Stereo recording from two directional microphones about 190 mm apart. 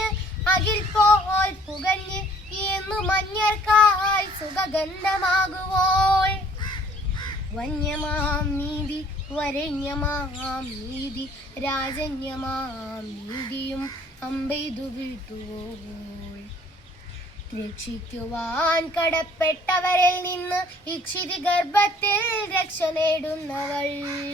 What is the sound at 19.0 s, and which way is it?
Child singing, 10° left (ahead or behind).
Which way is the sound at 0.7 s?
10° left (ahead or behind).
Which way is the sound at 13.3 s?
20° left (ahead or behind).